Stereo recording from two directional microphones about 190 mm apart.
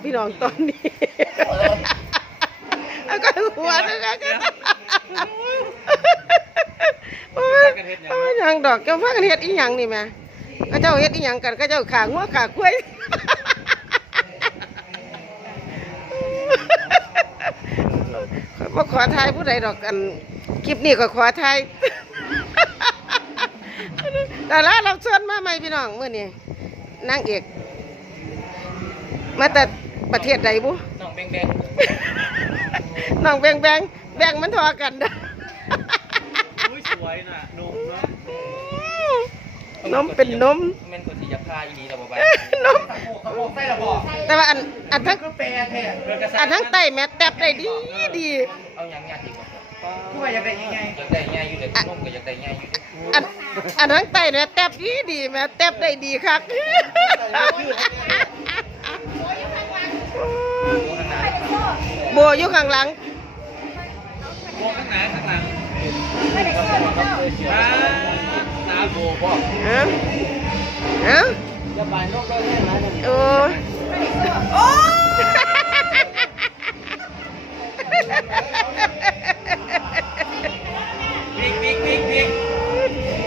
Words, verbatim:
พี่น้องตอนนี้แล้วก็หัวแล้วก็ยังดอกเจ้าพักกันเฮ็ดอีหยังนี่แม่ก็เจ้าเฮ็ดอีหยังกันก็เจ้าขางัวขากล้วยบ่ขอทายผู้ใดดอกกันคลิปนี้ก็ขอทายแต่ละเราเชิญมาใหม่พี่น้องมื้อนี้นางเอกมาแต่ประเทศใดบุน้องแบงแบงน้องแบงแบงแบงมันทอกันเด้ออุ้ยสวยน่ะนมเนาะนมเป็นนมแม่นกว่าที่จะพาอีดีแล้วบ่บ่นมกระโปรงใส่ละบ่แต่ว่าอันอันทั้งอันทั้งไตแม่แตบได้ดีดีเอาหยังญาติบ่ผู้ว่าอยากได้ใหญ่ๆอยากได้ใหญ่อยู่เด้อนมก็อยากได้ใหญ่อยู่เด้ออันอันทั้งไตแม่แตบดีดีแม่แตบได้ดีคักโบอยู่ข้างหลังโบข้างไหนข้างหลังตาโบพ่อฮะฮะจะไปนกได้ไหมโอ้โอ้บิ๊กบิ๊กบิ๊กบิ๊ก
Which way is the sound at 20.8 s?
5° left (ahead or behind).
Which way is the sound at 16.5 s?
Centre (ahead or behind).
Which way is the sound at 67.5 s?
60° right (ahead or behind).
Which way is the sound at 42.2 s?
Centre (ahead or behind).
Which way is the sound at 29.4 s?
5° left (ahead or behind).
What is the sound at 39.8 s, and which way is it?
A woman's voice, centre (ahead or behind).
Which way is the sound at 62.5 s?
Centre (ahead or behind).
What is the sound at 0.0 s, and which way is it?
Speech, 5° left (ahead or behind).